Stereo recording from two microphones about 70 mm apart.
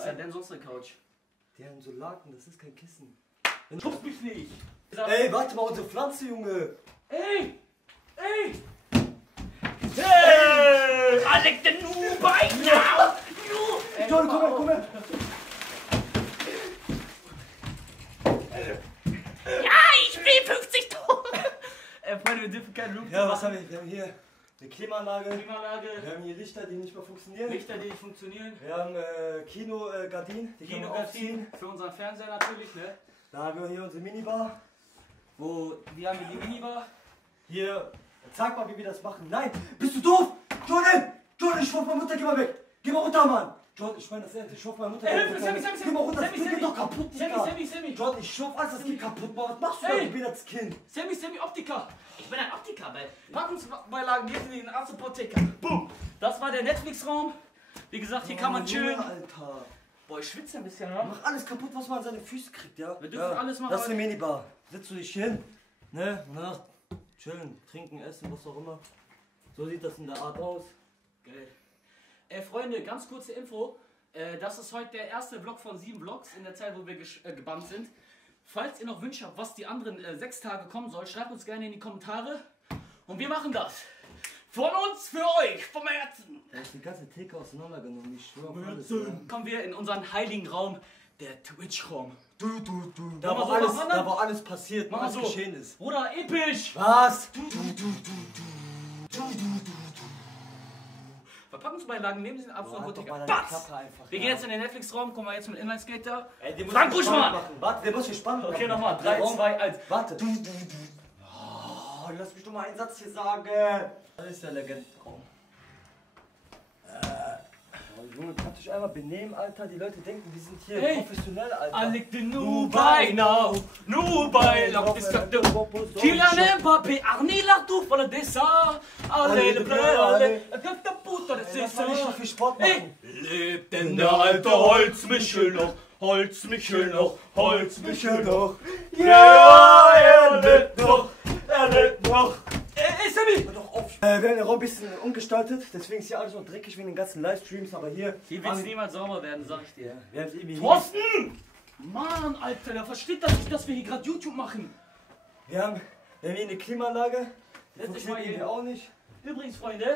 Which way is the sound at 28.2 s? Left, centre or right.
Centre.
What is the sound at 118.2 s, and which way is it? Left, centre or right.
Speech, right.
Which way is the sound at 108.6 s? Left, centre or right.
Centre.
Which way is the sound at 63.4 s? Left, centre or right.
Left.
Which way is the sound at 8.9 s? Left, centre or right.
Centre.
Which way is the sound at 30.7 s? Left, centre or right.
Left.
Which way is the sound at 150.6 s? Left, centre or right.
Right.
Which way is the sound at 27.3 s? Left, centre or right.
Centre.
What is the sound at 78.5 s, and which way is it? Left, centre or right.
A man's voice, centre.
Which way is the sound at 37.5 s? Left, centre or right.
Centre.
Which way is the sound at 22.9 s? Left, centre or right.
Centre.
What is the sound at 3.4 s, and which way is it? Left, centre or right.
Speech, centre.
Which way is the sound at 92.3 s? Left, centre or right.
Centre.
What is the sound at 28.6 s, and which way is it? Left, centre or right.
Speech, centre.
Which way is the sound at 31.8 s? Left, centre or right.
Left.